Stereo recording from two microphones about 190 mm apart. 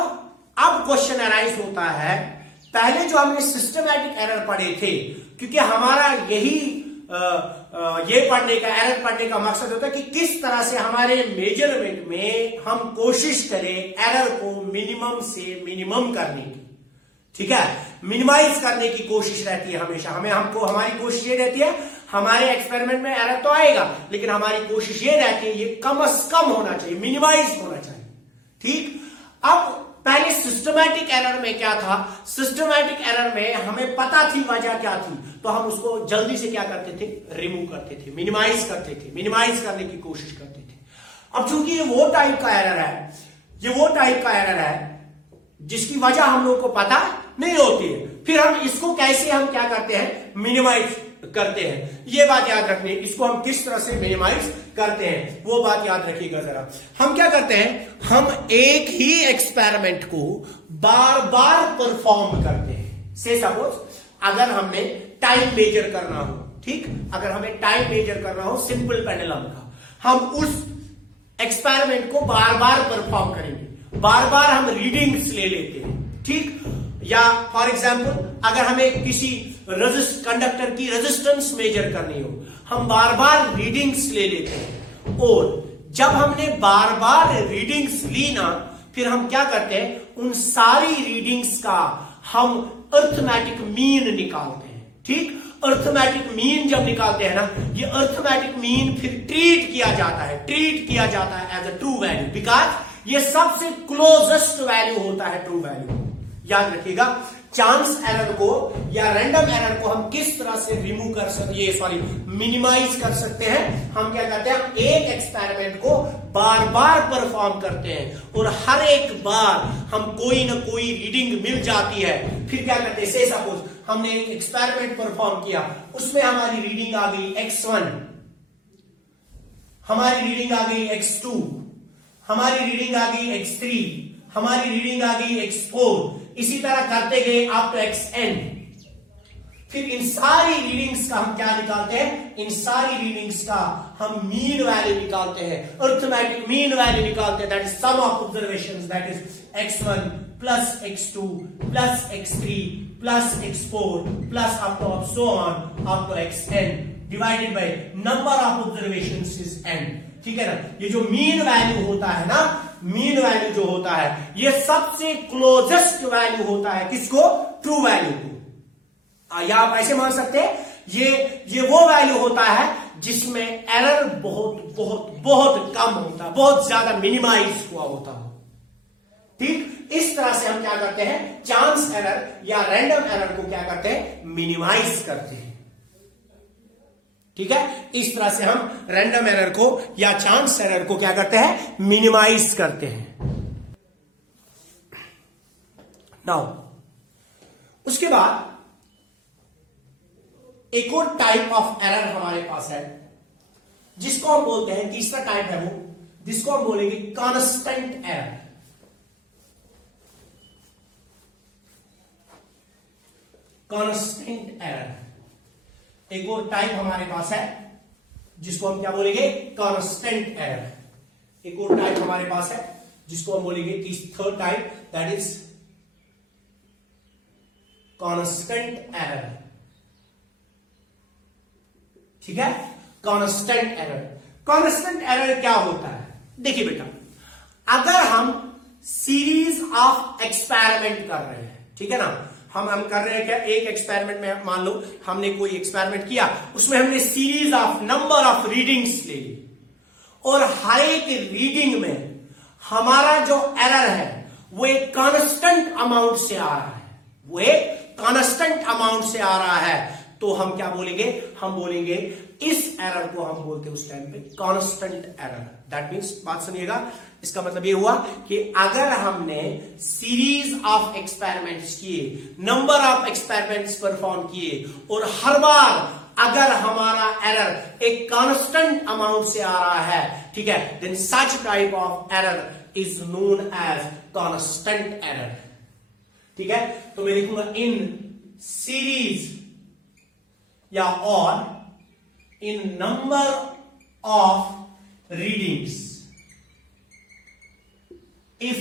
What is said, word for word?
अब question arise होता है, पहले जो हमने सिस्टमैटिक एरर पढ़े थे, क्योंकि हमारा यही आ, आ, ये पढ़ने का एरर पढ़ने का मकसद होता है कि किस तरह से हमारे मेजरमेंट में हम कोशिश करें एरर को मिनिमम से मिनिमम करने की, ठीक है, मिनिमाइज करने की कोशिश रहती है हमेशा। हमें हमको हमारी कोशिश ये रहती है, हमारे एक्सपेरिमेंट में एरर तो आएगा लेकिन हमारी कोशिश ये रहती है ये कम से कम होना चाहिए, मिनिमाइज होना चाहिए, ठीक। अब पहले सिस्टमैटिक एरर में क्या था, सिस्टमैटिक एरर में हमें पता थी वजह क्या थी, तो हम उसको जल्दी से क्या करते थे, रिमूव करते थे, मिनिमाइज करते थे, मिनिमाइज करने की कोशिश करते थे। अब चूंकि ये वो टाइप का एरर है, ये वो टाइप का एरर है जिसकी वजह हम लोग को पता नहीं होती है, फिर हम इसको कैसे हम क्या करते हैं, मिनिमाइज करते हैं। ये बात याद रखनी, इसको हम किस तरह से मिनिमाइज करते हैं वो बात याद रखिएगा जरा। हम क्या करते हैं, हम एक ही एक्सपेरिमेंट को बार बार परफॉर्म करते हैं। से सपोज अगर हमने टाइम मेजर करना हो, ठीक, अगर हमें टाइम मेजर करना हो सिंपल पेंडुलम का, हम उस एक्सपेरिमेंट को बार बार परफॉर्म करेंगे, बार बार हम रीडिंग्स ले लेते हैं, ठीक। या फॉर एग्जाम्पल अगर हमें किसी रेजिस्ट कंडक्टर की रेजिस्टेंस मेजर करनी हो, हम बार बार रीडिंग्स ले लेते हैं, और जब हमने बार बार रीडिंग्स ली ना, फिर हम क्या करते हैं, उन सारी रीडिंग्स का हम अर्थमेटिक मीन निकालते हैं, ठीक। अर्थमेटिक मीन जब निकालते हैं ना, ये अर्थमेटिक मीन फिर ट्रीट किया जाता है, ट्रीट किया जाता है as a true value, because ये सबसे क्लोजेस्ट वैल्यू होता है ट्रू वैल्यू। याद रखिएगा, चांस एरर को या रैंडम एरर को हम किस तरह से रिमूव कर सकते, ये सॉरी मिनिमाइज कर सकते हैं। हम क्या करते हैं, एक एक्सपेरिमेंट को बार बार परफॉर्म करते हैं और हर एक बार हम कोई ना कोई रीडिंग मिल जाती है, फिर क्या करते हैं, से सपोज हमने एक एक्सपेरिमेंट परफॉर्म किया, उसमें हमारी रीडिंग आ गई एक्स वन, हमारी रीडिंग आ गई एक्स टू, हमारी रीडिंग आ गई एक्स थ्री, हमारी रीडिंग आ गई एक्स फोर, इसी तरह करते गए अप टू एक्स एन। फिर इन सारी रीडिंग्स का हम क्या निकालते हैं, इन सारी रीडिंग्स का हम मीन वैल्यू निकालते हैं, अर्थमेटिक मीन वैल्यू निकालते हैं, that is some of observations, that is x one plus x two plus x three plus x four plus up to so on up to x N divided by number of observations is an, ठीक है ना। ये जो mean value होता है ना, mean value जो होता है, ये सबसे क्लोजेस्ट वैल्यू होता है किसको, ट्रू वैल्यू को। या आप ऐसे मान सकते हैं, ये ये वो वैल्यू होता है जिसमें एरर बहुत बहुत बहुत कम होता है, बहुत ज्यादा मिनिमाइज हुआ होता है, ठीक। इस तरह से हम क्या करते हैं, चांस एरर या रैंडम एरर को क्या करते हैं, मिनिमाइज करते हैं, ठीक है। इस तरह से हम रैंडम एरर को या चांस एरर को क्या करते हैं, मिनिमाइज करते हैं। नाउ उसके बाद एक और टाइप ऑफ एरर हमारे पास है जिसको हम बोलते हैं, तीसरा टाइप है वो, जिसको हम बोलेंगे कांस्टेंट एरर। कांस्टेंट एरर एक और टाइप हमारे पास है जिसको हम क्या बोलेंगे, कांस्टेंट एरर। एक और टाइप हमारे पास है जिसको हम बोलेंगे third type, that is constant error, ठीक है। कांस्टेंट एरर, कांस्टेंट एरर क्या होता है, देखिए बेटा, अगर हम सीरीज ऑफ एक्सपेरिमेंट कर रहे हैं, ठीक है ना, हम हम कर रहे हैं क्या, एक एक्सपेरिमेंट में मान लो हमने कोई एक्सपेरिमेंट किया, उसमें हमने series of number of readings ले ली, और हर एक रीडिंग में हमारा जो एरर है वो एक कांस्टेंट अमाउंट से आ रहा है, वो एक कांस्टेंट अमाउंट से आ रहा है, तो हम क्या बोलेंगे, हम बोलेंगे इस एरर को हम बोलते हैं उस टाइम पे कांस्टेंट एरर। दैट मींस, बात सुनिएगा, इसका मतलब ये हुआ कि अगर हमने सीरीज ऑफ एक्सपेरिमेंट्स किए, नंबर ऑफ एक्सपेरिमेंट्स परफॉर्म किए, और हर बार अगर हमारा एरर एक कांस्टेंट अमाउंट से आ रहा है, ठीक है, then such type of error is known as constant error, ठीक है। तो मैं लिखूंगा इन सीरीज या और इन नंबर ऑफ रीडिंग्स,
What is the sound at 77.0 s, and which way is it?
A man's voice, 5° left (ahead or behind).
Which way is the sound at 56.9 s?
50° right (ahead or behind).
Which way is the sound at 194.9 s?
15° right (ahead or behind).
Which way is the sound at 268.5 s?
15° right (ahead or behind).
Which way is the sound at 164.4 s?
10° left (ahead or behind).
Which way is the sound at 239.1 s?
15° left (ahead or behind).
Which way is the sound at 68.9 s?
10° left (ahead or behind).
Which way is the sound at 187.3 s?
25° right (ahead or behind).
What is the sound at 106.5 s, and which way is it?
A man's voice, 10° left (ahead or behind).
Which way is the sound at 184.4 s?
15° right (ahead or behind).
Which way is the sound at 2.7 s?
15° left (ahead or behind).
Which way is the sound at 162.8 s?
20° right (ahead or behind).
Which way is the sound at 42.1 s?
15° left (ahead or behind).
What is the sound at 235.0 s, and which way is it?
A woman's voice, centre (ahead or behind).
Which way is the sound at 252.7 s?
15° left (ahead or behind).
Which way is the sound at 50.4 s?
15° left (ahead or behind).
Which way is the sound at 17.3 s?
10° left (ahead or behind).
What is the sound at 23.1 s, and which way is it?
A man's voice, 5° left (ahead or behind).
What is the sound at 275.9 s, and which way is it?
A man's voice, 10° left (ahead or behind).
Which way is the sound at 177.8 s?
25° right (ahead or behind).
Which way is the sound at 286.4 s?
20° right (ahead or behind).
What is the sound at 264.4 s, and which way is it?
A woman's voice, 10° left (ahead or behind).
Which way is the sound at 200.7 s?
25° right (ahead or behind).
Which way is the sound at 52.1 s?
5° right (ahead or behind).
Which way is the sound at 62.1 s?
25° right (ahead or behind).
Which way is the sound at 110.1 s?
30° right (ahead or behind).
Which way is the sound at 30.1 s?
5° left (ahead or behind).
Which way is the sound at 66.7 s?
5° left (ahead or behind).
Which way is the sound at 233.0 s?
20° right (ahead or behind).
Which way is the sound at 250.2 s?
10° left (ahead or behind).